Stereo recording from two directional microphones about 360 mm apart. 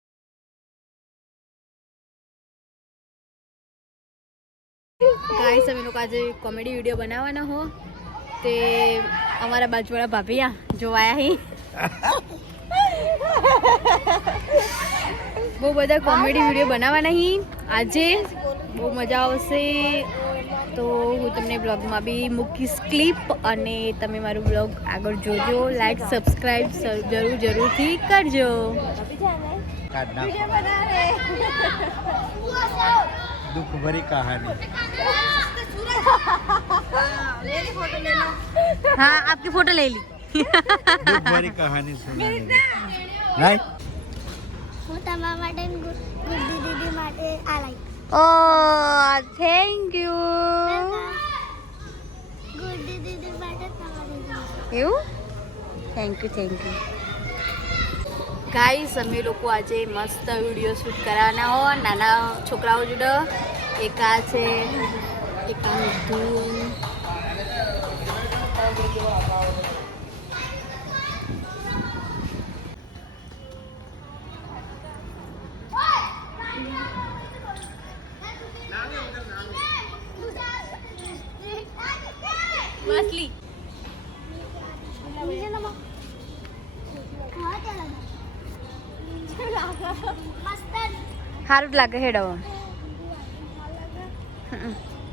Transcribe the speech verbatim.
guys અમે લોકો આજે કોમેડી વિડિયો બનાવવાનો હો તે અમારા બાજુવાળા ભાભીયા જોવાયા હી બહુ બધા કોમેડી વિડિયો બનાવવાના હી આજે બહુ મજા આવશે તો હું તમને બ્લોગમાં બી મૂકીશ ક્લિપ અને તમે મારું બ્લોગ આગળ જોજો લાઈક સબસ્ક્રાઇબ જરૂર જરૂરથી કરજો दुख भरी कहानी मेरी फोटो ले लो हाँ आपकी फोटो ले ली दुख भरी कहानी सुनाने नहीं હું તમારા માટે ગુડ્ડી દીદી માટે આ લાઈ ઓ થેન્ક યુ ગુડ્ડી દીદી માટે તમારી એવું thank you thank you guys अमे लोग आज मस्त वीडियो शूट कराना हो नाना छोकराओ जोड़े एक आ छे एक धूम मछली हारू लागे हेडो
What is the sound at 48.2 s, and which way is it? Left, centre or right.
Child singing, centre.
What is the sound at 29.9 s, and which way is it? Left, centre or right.
Speech, centre.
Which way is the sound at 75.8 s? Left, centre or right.
Centre.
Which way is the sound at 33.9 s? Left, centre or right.
Centre.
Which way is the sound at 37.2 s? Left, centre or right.
Centre.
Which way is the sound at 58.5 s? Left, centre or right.
Centre.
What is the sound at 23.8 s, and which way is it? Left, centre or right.
Speech, centre.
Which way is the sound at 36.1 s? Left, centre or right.
Centre.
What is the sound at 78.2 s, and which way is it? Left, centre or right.
Children playing, centre.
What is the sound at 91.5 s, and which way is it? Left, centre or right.
Speech, centre.